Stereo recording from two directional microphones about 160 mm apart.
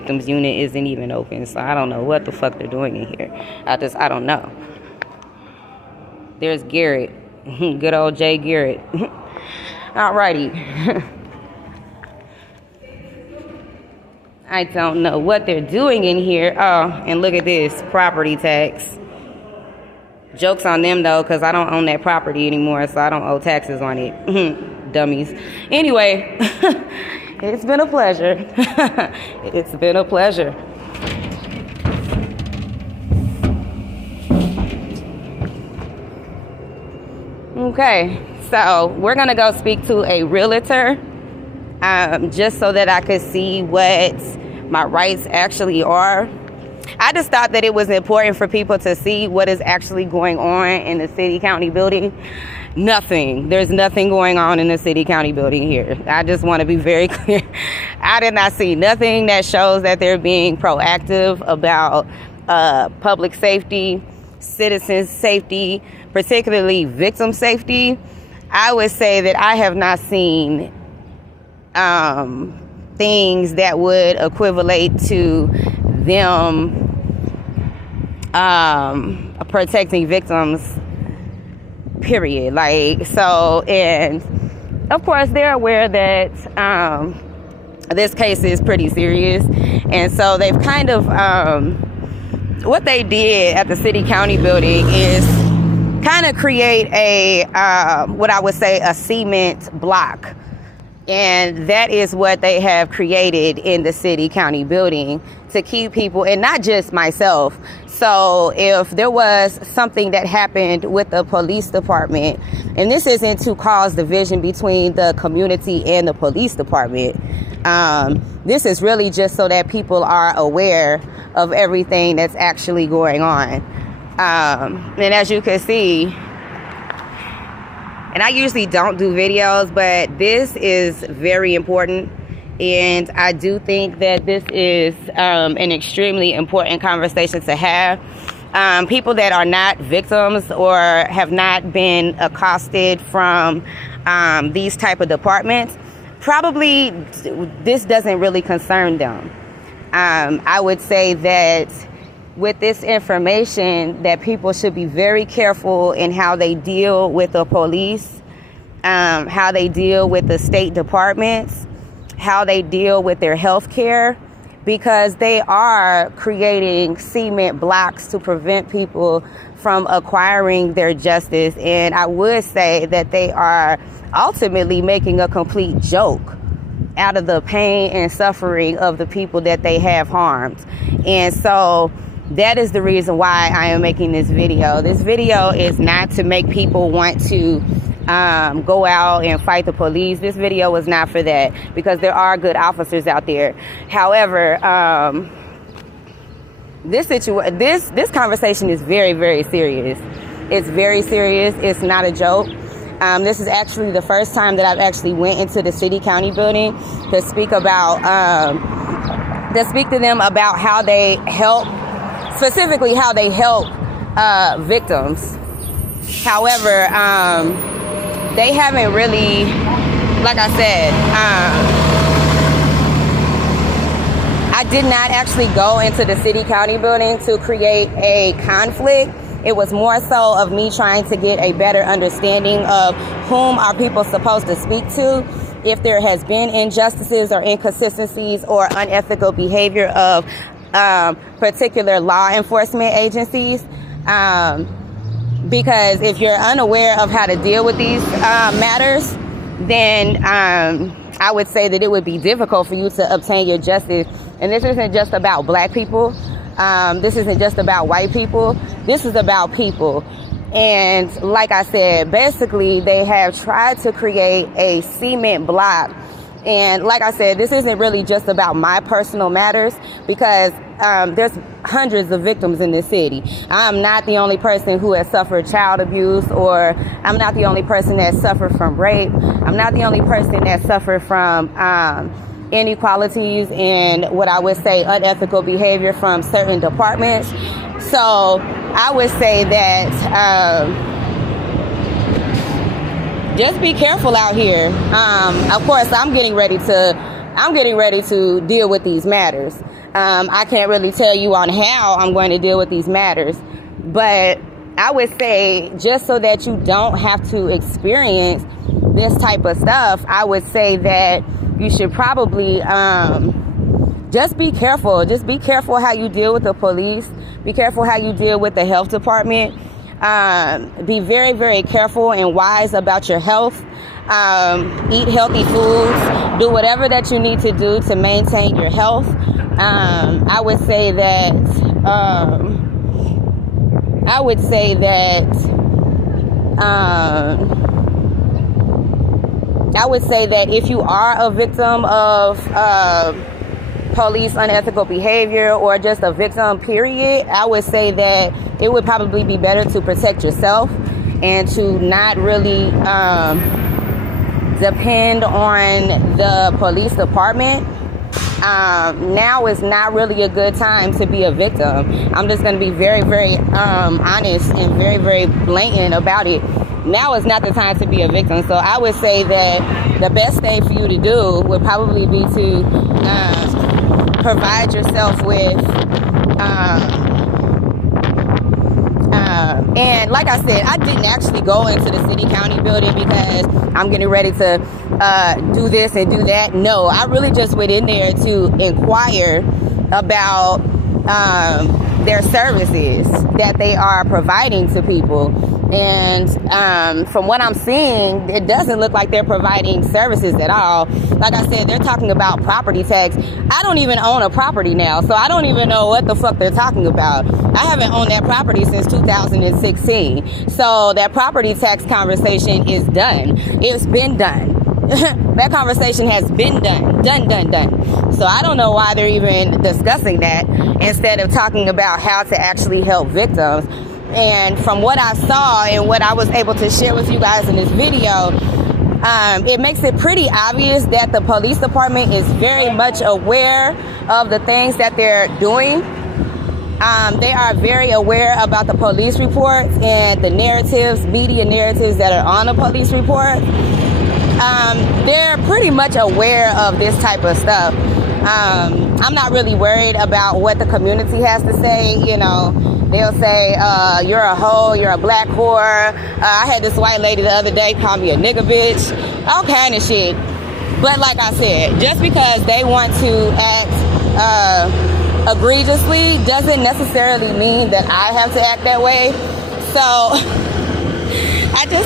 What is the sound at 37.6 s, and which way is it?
A woman's voice, 5° left (ahead or behind).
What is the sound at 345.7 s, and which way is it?
Speech, 25° right (ahead or behind).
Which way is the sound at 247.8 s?
5° right (ahead or behind).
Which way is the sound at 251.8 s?
25° right (ahead or behind).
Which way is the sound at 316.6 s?
25° right (ahead or behind).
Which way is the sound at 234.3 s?
35° right (ahead or behind).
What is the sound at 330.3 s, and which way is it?
Speech, 35° right (ahead or behind).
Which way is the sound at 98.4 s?
20° right (ahead or behind).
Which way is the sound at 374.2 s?
25° right (ahead or behind).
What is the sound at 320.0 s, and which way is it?
Speech, 25° right (ahead or behind).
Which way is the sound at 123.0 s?
10° right (ahead or behind).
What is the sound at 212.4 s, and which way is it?
Speech, 25° right (ahead or behind).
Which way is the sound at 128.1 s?
10° left (ahead or behind).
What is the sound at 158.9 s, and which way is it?
Speech, 15° right (ahead or behind).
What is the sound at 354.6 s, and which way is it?
Speech, 20° right (ahead or behind).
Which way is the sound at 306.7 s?
35° right (ahead or behind).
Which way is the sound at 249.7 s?
5° right (ahead or behind).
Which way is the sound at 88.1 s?
Centre (ahead or behind).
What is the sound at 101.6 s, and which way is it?
Speech, 10° left (ahead or behind).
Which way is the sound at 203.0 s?
25° right (ahead or behind).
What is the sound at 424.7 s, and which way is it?
Speech, 25° right (ahead or behind).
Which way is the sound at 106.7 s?
20° right (ahead or behind).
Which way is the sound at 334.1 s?
35° right (ahead or behind).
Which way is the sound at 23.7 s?
Centre (ahead or behind).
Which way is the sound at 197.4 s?
15° right (ahead or behind).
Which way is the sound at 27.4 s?
20° right (ahead or behind).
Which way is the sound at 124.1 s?
15° left (ahead or behind).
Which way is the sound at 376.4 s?
25° right (ahead or behind).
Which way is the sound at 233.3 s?
35° right (ahead or behind).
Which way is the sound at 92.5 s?
15° left (ahead or behind).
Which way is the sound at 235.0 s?
25° right (ahead or behind).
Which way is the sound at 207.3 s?
15° right (ahead or behind).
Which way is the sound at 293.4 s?
35° right (ahead or behind).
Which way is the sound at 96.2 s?
10° right (ahead or behind).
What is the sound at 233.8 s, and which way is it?
Speech, 20° right (ahead or behind).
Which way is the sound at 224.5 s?
15° right (ahead or behind).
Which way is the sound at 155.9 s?
10° right (ahead or behind).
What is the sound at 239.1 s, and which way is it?
Speech, 20° right (ahead or behind).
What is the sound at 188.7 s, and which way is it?
Speech, 10° right (ahead or behind).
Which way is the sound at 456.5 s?
40° right (ahead or behind).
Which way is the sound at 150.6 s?
25° right (ahead or behind).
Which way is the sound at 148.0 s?
10° right (ahead or behind).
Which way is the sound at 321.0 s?
35° right (ahead or behind).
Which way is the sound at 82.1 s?
10° left (ahead or behind).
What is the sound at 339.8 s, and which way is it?
Speech, 35° right (ahead or behind).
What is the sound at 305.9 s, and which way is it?
Speech, 30° right (ahead or behind).